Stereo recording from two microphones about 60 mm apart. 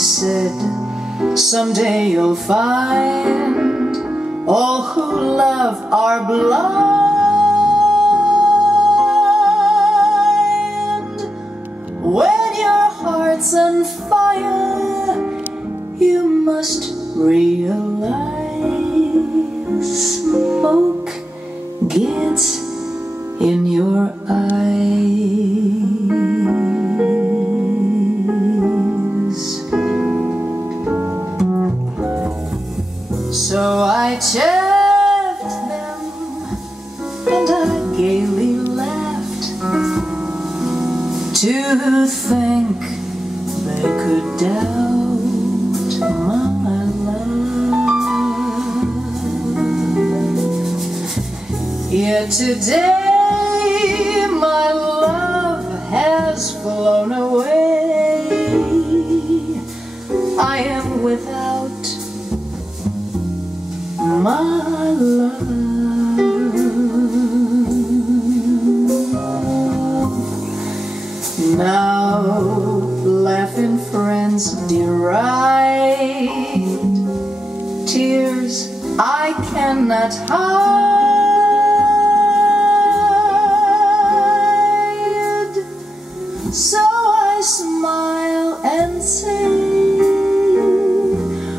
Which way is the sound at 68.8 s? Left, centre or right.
Centre.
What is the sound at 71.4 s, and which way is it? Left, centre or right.
Music, centre.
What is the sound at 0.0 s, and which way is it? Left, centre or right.
Music, centre.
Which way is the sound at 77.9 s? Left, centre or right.
Centre.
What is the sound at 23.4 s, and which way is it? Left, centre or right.
Music, centre.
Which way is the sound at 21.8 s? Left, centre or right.
Centre.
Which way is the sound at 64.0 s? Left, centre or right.
Centre.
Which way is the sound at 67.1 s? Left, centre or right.
Centre.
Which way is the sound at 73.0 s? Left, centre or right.
Centre.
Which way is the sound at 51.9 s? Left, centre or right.
Centre.